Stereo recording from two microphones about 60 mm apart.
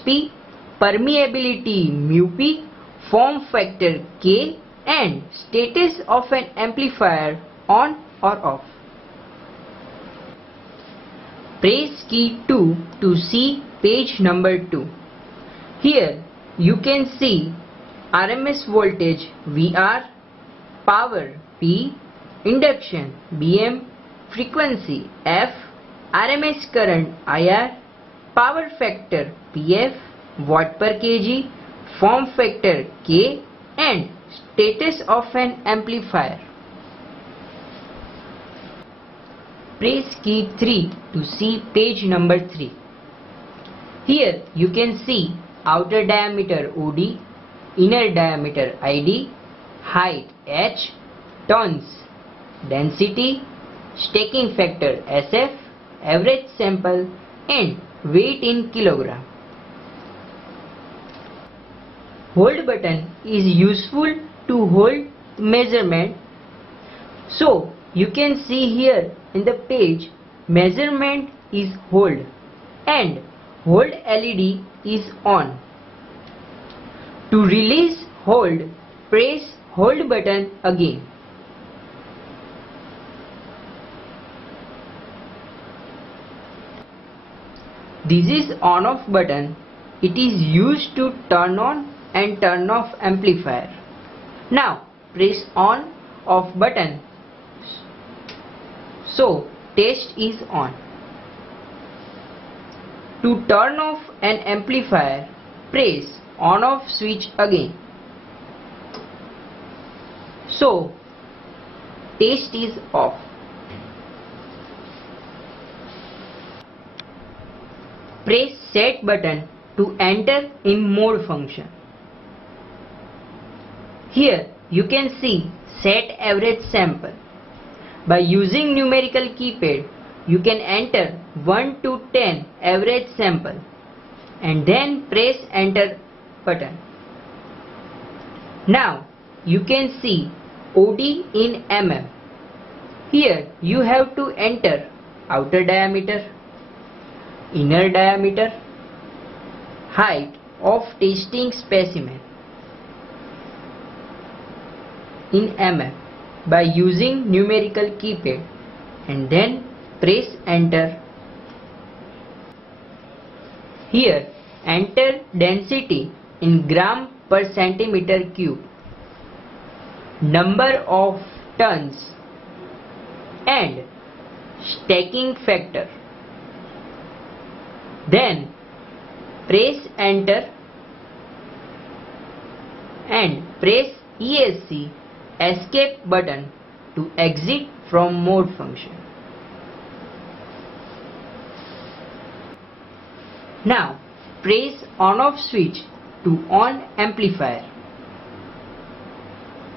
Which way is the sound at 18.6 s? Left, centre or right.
Centre.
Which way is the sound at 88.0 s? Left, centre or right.
Right.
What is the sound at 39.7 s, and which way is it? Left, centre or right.
A woman's voice, right.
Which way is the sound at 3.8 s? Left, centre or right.
Right.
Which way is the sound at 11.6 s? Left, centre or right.
Centre.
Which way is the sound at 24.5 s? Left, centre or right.
Centre.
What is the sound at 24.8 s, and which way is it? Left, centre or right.
A woman's voice, centre.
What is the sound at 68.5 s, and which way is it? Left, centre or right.
A woman's voice, centre.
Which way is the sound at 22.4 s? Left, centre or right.
Centre.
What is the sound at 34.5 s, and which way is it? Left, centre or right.
A woman's voice, centre.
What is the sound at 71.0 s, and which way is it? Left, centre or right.
A woman's voice, centre.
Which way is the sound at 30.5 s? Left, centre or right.
Centre.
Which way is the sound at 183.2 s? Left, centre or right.
Centre.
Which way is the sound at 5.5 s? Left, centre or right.
Centre.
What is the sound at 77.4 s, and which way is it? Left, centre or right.
Speech, right.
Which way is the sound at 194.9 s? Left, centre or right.
Centre.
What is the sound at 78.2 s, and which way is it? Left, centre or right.
A woman's voice, centre.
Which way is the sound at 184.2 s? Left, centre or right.
Right.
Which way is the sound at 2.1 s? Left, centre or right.
Centre.